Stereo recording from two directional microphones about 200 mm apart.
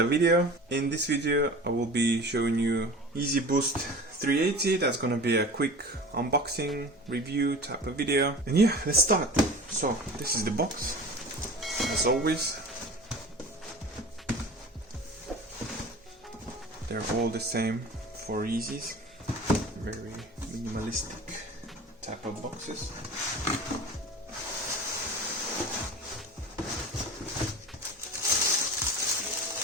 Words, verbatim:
video. In this video I will be showing you EasyBoost three eighty. That's gonna be a quick unboxing review type of video. And yeah, let's start. So this is the box, as always. They're all the same for Easys. Very minimalistic type of boxes.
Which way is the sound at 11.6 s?
Centre (ahead or behind).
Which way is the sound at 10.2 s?
45° right (ahead or behind).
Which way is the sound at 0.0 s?
55° right (ahead or behind).